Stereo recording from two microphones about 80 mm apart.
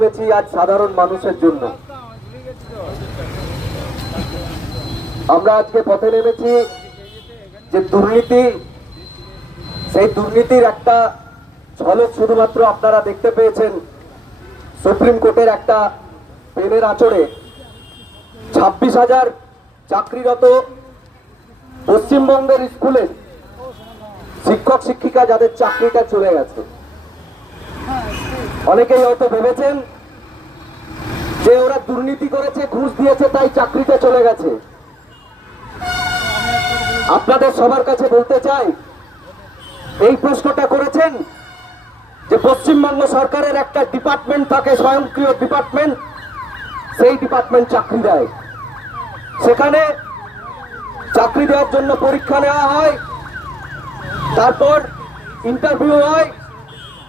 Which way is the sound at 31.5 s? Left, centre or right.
Right.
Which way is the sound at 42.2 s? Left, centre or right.
Right.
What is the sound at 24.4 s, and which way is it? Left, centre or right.
Speech, right.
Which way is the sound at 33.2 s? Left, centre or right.
Right.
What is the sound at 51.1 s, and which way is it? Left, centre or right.
A man's voice, right.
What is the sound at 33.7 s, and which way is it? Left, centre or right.
Speech, right.